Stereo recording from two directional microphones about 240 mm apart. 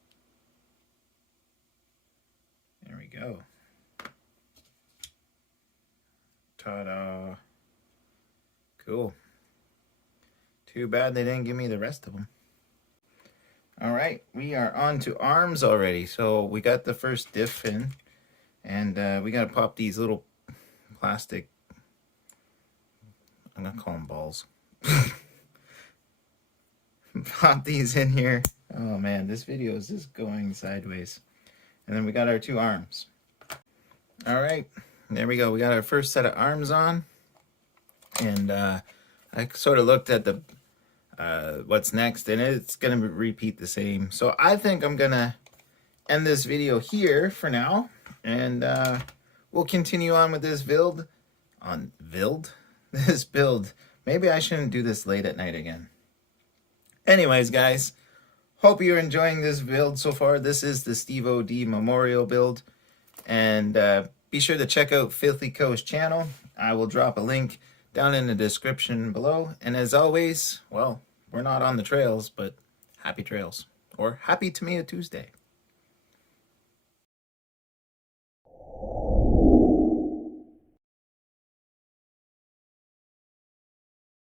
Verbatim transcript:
There we go. Ta-da. Cool. Too bad they didn't give me the rest of them. All right, we are on to arms already. So we got the first diff in, and uh, we got to pop these little plastic, I'm going to call them balls. Pop these in here. Oh man, this video is just going sideways. And then we got our two arms. All right, there we go. We got our first set of arms on. And uh, I sort of looked at the uh, what's next, and it's going to repeat the same. So I think I'm going to end this video here for now. And uh, we'll continue on with this build. On build? This build. Maybe I shouldn't do this late at night again. Anyways, guys, hope you're enjoying this build so far. This is the Steve O D Memorial build. And uh, be sure to check out Filthy Co's channel. I will drop a link down in the description below. And as always, well, we're not on the trails, but happy trails. Or happy Tomato Tuesday.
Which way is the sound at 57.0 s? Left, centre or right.
Left.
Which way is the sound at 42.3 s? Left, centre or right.
Left.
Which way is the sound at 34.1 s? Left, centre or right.
Left.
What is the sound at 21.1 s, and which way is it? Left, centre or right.
Speech, left.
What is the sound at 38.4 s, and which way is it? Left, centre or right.
Speech, left.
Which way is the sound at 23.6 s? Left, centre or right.
Left.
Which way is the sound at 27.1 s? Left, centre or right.
Left.